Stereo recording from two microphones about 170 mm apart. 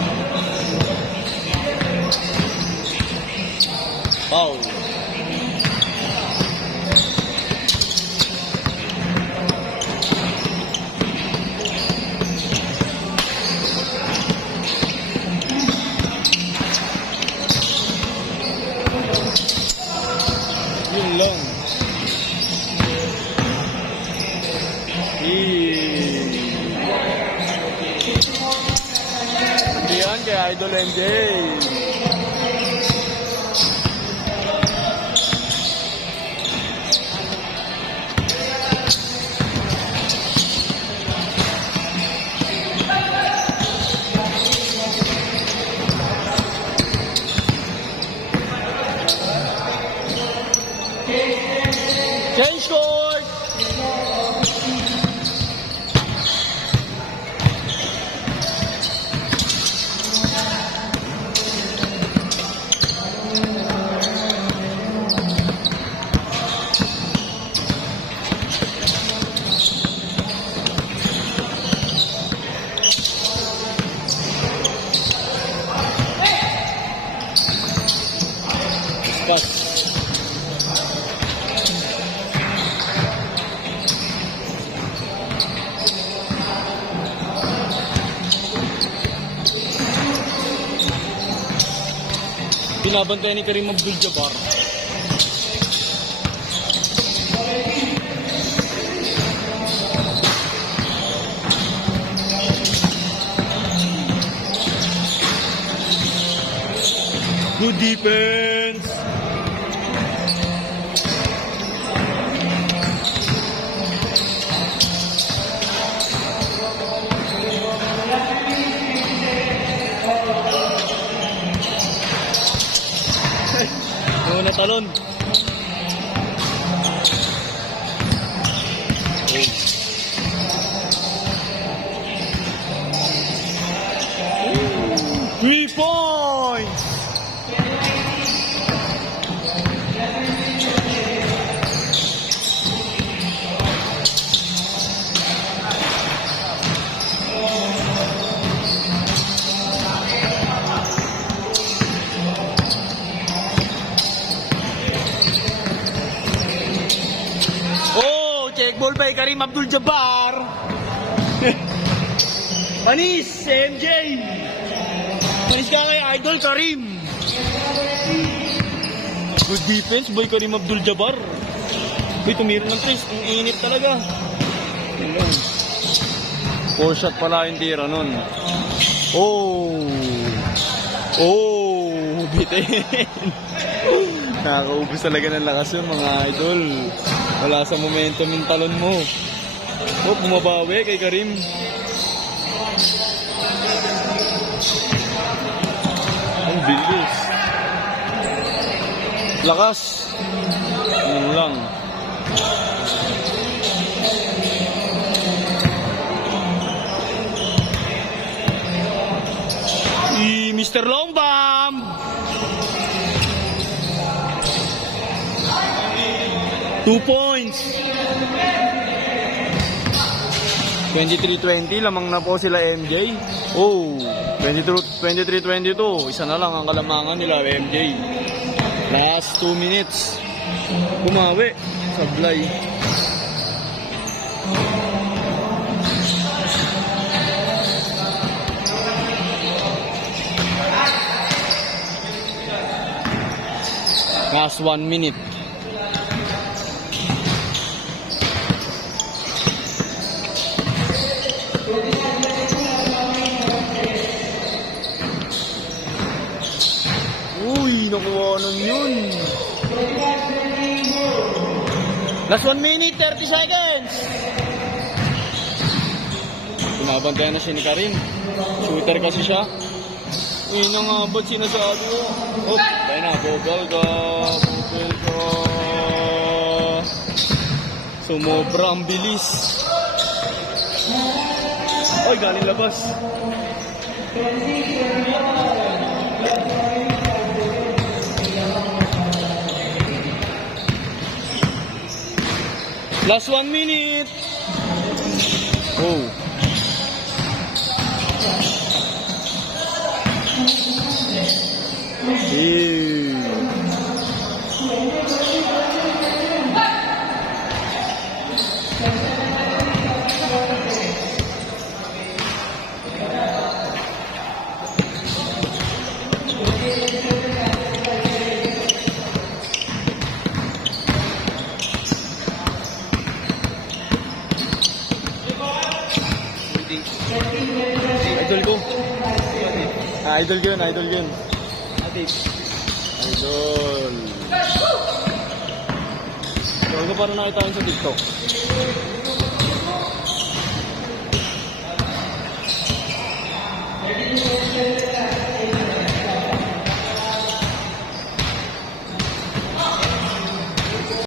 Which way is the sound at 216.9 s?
60° right (ahead or behind).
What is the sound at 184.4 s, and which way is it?
Speech, 20° left (ahead or behind).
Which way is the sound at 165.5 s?
45° left (ahead or behind).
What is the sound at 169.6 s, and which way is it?
Speech, 20° right (ahead or behind).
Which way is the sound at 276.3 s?
40° left (ahead or behind).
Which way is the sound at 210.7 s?
45° right (ahead or behind).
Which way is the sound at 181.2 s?
40° left (ahead or behind).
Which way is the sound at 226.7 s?
30° right (ahead or behind).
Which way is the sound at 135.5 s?
35° right (ahead or behind).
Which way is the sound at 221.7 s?
10° left (ahead or behind).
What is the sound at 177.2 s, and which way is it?
Speech, 10° right (ahead or behind).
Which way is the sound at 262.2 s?
10° right (ahead or behind).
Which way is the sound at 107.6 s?
70° left (ahead or behind).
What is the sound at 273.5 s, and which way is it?
Speech, 35° right (ahead or behind).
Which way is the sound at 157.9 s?
35° right (ahead or behind).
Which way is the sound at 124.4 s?
50° left (ahead or behind).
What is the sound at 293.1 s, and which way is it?
Speech, 40° right (ahead or behind).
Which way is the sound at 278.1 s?
40° left (ahead or behind).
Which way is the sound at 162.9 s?
65° left (ahead or behind).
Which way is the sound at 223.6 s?
30° left (ahead or behind).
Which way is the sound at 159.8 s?
35° left (ahead or behind).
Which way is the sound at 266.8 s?
40° right (ahead or behind).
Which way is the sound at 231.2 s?
75° right (ahead or behind).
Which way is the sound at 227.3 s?
45° right (ahead or behind).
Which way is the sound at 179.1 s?
25° left (ahead or behind).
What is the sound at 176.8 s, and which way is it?
Speech, 30° right (ahead or behind).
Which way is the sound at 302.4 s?
15° left (ahead or behind).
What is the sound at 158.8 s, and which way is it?
Music, 15° right (ahead or behind).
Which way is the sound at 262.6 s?
25° right (ahead or behind).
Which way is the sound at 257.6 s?
25° left (ahead or behind).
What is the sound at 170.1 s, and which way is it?
A man's voice, 40° right (ahead or behind).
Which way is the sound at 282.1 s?
55° left (ahead or behind).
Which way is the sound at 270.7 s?
35° right (ahead or behind).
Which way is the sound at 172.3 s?
45° right (ahead or behind).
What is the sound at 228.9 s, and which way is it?
Speech, 50° right (ahead or behind).